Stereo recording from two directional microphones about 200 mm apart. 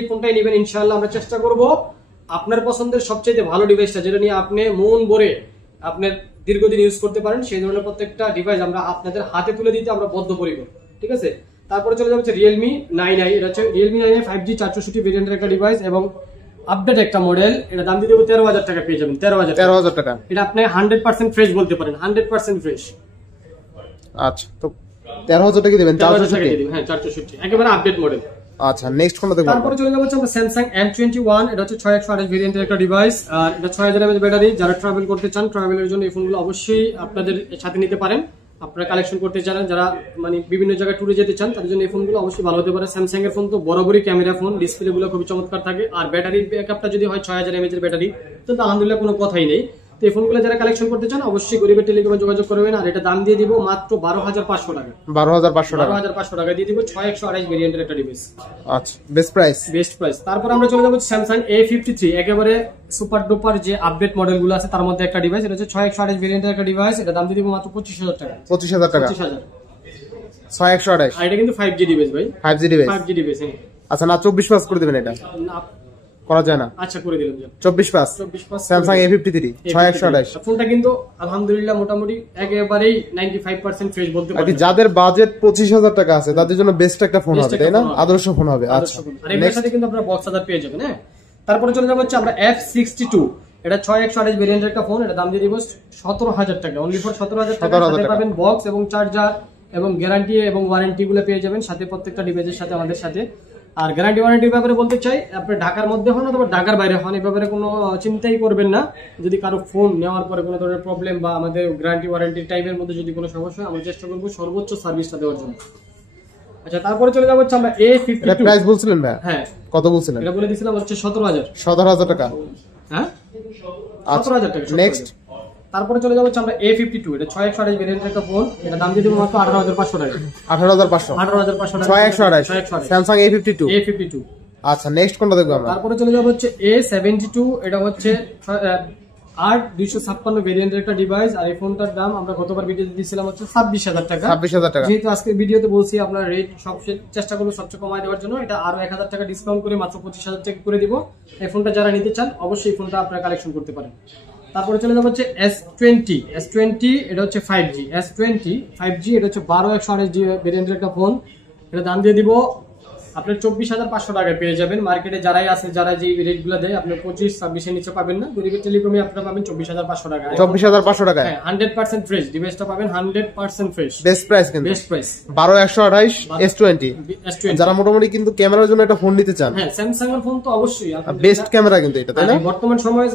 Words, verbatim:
কোনটাই নেবেন ইনশাআল্লাহ আমরা চেষ্টা করব আপনার পছন্দের সবচেয়ে ভালো ডিভাইসটা, যেটা নিয়ে আপনি মন ভরে আপনার দীর্ঘদিন ইউজ করতে পারেন, সেই ধরনের প্রত্যেকটা ডিভাইস আমরা আপনাদের হাতে তুলে দিতে আমরা বদ্ধপরিকর। ঠিক আছে, তারপরে চলে যাচ্ছে রিয়েলমি নাইন আই। এটা হচ্ছে Realme nine I five G চার চৌষট্টি ভেরিয়েন্টের একটা ডিভাইস এবং আপডেট একটা মডেল। এটা দাম দিয়ে দেবো তেরো হাজার টাকা পেয়ে যাবেন। তেরো হাজার তেরো হাজার টাকা। এটা আপনি হান্ড্রেড পার্সেন্ট ফ্রেশ বলতে পারেন, হান্ড্রেড পার্সেন্ট ফ্রেশ। আচ্ছা, তো তেরো হাজার টাকা দিবেন। হ্যাঁ, চার চৌষট্টি একেবারে আপডেট মডেল। আচ্ছা, নেক্সট কোনটা দেখব? তারপরে চলে যাবো আমরা স্যামসাং এম টোয়েন্টি ওয়ান। এটা হচ্ছে ছয় একশো আঠাশ ভেরিয়েন্টের একটা ডিভাইস আর এটা ছয় হাজার এমএএইচ ব্যাটারি। যারা ট্রাভেল করতে চান, ট্রাভেলের জন্য এই ফোনগুলো অবশ্যই আপনাদের সাথে নিতে পারেন। আপনারা কালেকশন করতে চান, যারা মানে বিভিন্ন জায়গায় ট্যুরে যেতে চান, তাদের জন্য এই ফোনগুলো অবশ্যই ভালো হতে পারে। স্যামসাং এর ফোন তো বরাবরই ক্যামেরা ফোন, ডিসপ্লে গুলো খুবই চমৎকার থাকে আর ব্যাটারির ব্যাকআপটা যদি হয় ছয় হাজার এমএএইচ এর ব্যাটারি, তো আলহামদুলিল্লাহ কোনো কথাই নেই। তো এই ফোনগুলো যারা কালেকশন করতে চান অবশ্যই গরিবের টেলিকমে যোগাযোগ করবেন। আর এটা দাম দিয়ে দিব মাত্র বারো হাজার পাঁচশো টাকা। বারো হাজার পাঁচশো টাকা। বারো হাজার পাঁচশো টাকা দিয়ে দিব ছয় একশো আঠাশ ভেরিয়েন্টের একটা ডিভাইস। আচ্ছা, বেস্ট প্রাইস। Best price. তারপর আমরা চলে যাব স্যামসাং এ ফিফটি থ্রি, একেবারে সুপার ডুপার যে আপডেট মডেলগুলো আছে তার মধ্যে একটা ডিভাইস। এটা হচ্ছে ছয় একশো আঠাশ ভেরিয়েন্টের একটা ডিভাইস। এটা দাম দিয়ে দিব মাত্র পঁচিশ হাজার টাকা। পঁচিশ হাজার টাকা। পঁচিশ হাজার। ছয় একশো আঠাশ। আর এটা কিন্তু ফাইভ জি ডিভাইস ভাই। Five G device. Five G device. আচ্ছা, না চব্বিশ পাস করে দিবেন এটা? করা যায় না? আচ্ছা, করে দিলাম। চব্বিশ পাস। চব্বিশ pass Samsung A fifty three ছয় একশো আঠাশ। ফোনটা কিন্তু আলহামদুলিল্লাহ মোটামুটি একেবারেই নাইনটি ফাইভ পার্সেন্ট ফ্রেশ বলতে পারি। যাদের বাজেট পঁচিশ হাজার টাকা আছে তাদের জন্য বেস্ট একটা ফোন হবে, তাই না? আদর্শ ফোন হবে। আচ্ছা, আর এর সাথে কিন্তু আপনারা বক্স চার্জার পেয়ে যাবেন। হ্যাঁ, তারপরে চলে যাব হচ্ছে আমরা এফ সিক্সটি টু। এটা ছয় একশো আঠাশ ভেরিয়েন্টের একটা ফোন। এটা দাম দিয়ে দিব সতেরো হাজার টাকা। অনলি ফর সতেরো হাজার টাকা পাবেন বক্স এবং চার্জার এবং গ্যারান্টি এবং ওয়ারেন্টি গুলো পেয়ে যাবেন সাথে, প্রত্যেকটা ডিভাইসের সাথে আমাদের সাথে। আর গ্যারান্টি ওয়ারেন্টির ব্যাপারে বলতে চাই, আপনি ঢাকার মধ্যে হন অথবা ঢাকার বাইরে হন, এই ব্যাপারে কোনো চিন্তাই করবেন না। যদি কারো ফোন নেওয়ার পরে কোনো ধরনের প্রবলেম বা আমাদের গ্যারান্টি ওয়ারেন্টির টাইমের মধ্যে যদি কোনো সমস্যা হয়, আমরা চেষ্টা করবো সর্বোচ্চ সার্ভিসটা দেওয়ার জন্য। আচ্ছা, তারপরে চলে যাবো আমরা এ ফিফটি টু। প্রাইস বলছিলেন ভাই? হ্যাঁ, কত বলছিলেন? এটা বলে দিয়েছিলাম হচ্ছে সতেরো হাজার। সতেরো হাজার টাকা। হ্যাঁ, সতেরো হাজার টাকা। নেক্সট, তারপরে চলে যাবো আমরা এ ফিফটি টু। এটা ছয় একশো আঠাশ ভেরিয়েন্টের একটা ফোন। এটা দাম দিয়ে দেবো মাত্র আঠারো হাজার পাঁচশো টাকা। আঠারো হাজার পাঁচশো। আঠারো হাজার পাঁচশো টাকা। ছয় একশো আঠাশ Samsung A fifty two. A fifty two. আচ্ছা, নেক্সট কোনটা দেখবো আমরা? তারপরে চলে যাবো হচ্ছে এ সেভেন্টি টু। এটা হচ্ছে আট দুইশো ছাপ্পান্ন ভেরিয়েন্টের একটা ডিভাইস। আর এই ফোনটার দাম আমরা গতবার ভিডিওতে দিয়েছিলাম হচ্ছে ছাব্বিশ হাজার টাকা। ছাব্বিশ হাজার টাকা। যেহেতু আজকে ভিডিওতে বলছি আপনার রেট সবচেয়ে চেষ্টা করবো সবচেয়ে কমায় দেওয়ার জন্য, এটা আরো এক হাজার টাকা ডিসকাউন্ট করে মাত্র পঁচিশ হাজার টাকা করে দিব। এই ফোনটা যারা নিতে চান অবশ্যই ফোনটা আপনারা কালেকশন করতে পারেন। তারপরে চলে যাবো হচ্ছে এস টোয়েন্টি। এস টোয়েন্টি এটা হচ্ছে five G. S twenty five G এটা হচ্ছে বারো একশো আঠাশ ভেরিয়েন্টের একটা ফোন। এটা দাম দিয়ে দিব আপনার চব্বিশ হাজার পাঁচশো টাকায় পেয়ে যাবেন। মার্কেটে যারাই আছে, যারা যে রেট গুলো দেয়, আপনার পঁচিশ ছাব্বিশের নিচে পাবেন না। গরিবের টেলিকমে আপনারা পাবেন চব্বিশ হাজার পাঁচশো টাকা। চব্বিশ হাজার পাঁচশো টাকা। হ্যাঁ, হান্ড্রেড পার্সেন্ট ফ্রেশ ডিভাইসটা পাবেন, hundred percent fresh. Best price কিন্তু। Best price. বারো একশো আঠাশ এস টোয়েন্টি। যারা মোটামুটি কিন্তু ক্যামেরার জন্য একটা ফোন নিতে চান, হ্যাঁ স্যামসাং এর ফোন তো অবশ্যই বেস্ট ক্যামেরা কিন্তু এটা, তাই না? বর্তমান সময়ে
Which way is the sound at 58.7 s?
10° left (ahead or behind).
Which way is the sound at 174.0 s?
10° left (ahead or behind).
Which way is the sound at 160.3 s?
20° left (ahead or behind).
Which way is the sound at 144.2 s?
Centre (ahead or behind).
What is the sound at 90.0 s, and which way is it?
Speech, centre (ahead or behind).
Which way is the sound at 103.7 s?
5° left (ahead or behind).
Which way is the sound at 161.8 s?
Centre (ahead or behind).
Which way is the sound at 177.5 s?
20° left (ahead or behind).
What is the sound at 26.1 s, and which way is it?
Speech, 5° left (ahead or behind).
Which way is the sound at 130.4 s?
15° left (ahead or behind).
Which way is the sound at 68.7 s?
15° left (ahead or behind).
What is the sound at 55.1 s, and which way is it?
A man's voice, 5° left (ahead or behind).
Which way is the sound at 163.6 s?
Centre (ahead or behind).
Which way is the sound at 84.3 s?
5° left (ahead or behind).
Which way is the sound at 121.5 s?
20° left (ahead or behind).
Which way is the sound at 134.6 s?
20° left (ahead or behind).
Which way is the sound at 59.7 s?
Centre (ahead or behind).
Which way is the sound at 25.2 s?
25° left (ahead or behind).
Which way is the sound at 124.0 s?
20° left (ahead or behind).